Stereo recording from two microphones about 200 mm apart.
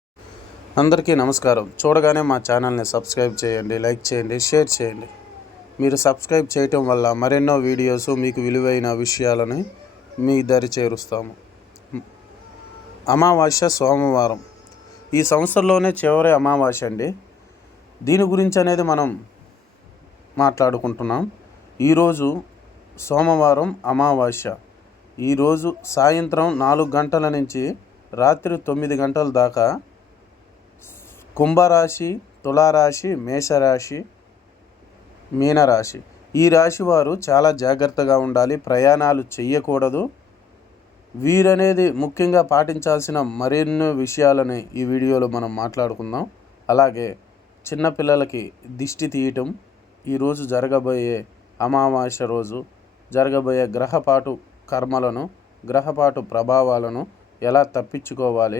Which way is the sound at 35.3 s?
15° left (ahead or behind).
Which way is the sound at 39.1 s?
10° left (ahead or behind).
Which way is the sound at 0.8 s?
20° left (ahead or behind).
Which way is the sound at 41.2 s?
15° left (ahead or behind).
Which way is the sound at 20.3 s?
15° left (ahead or behind).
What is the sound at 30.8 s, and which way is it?
Speech, 10° left (ahead or behind).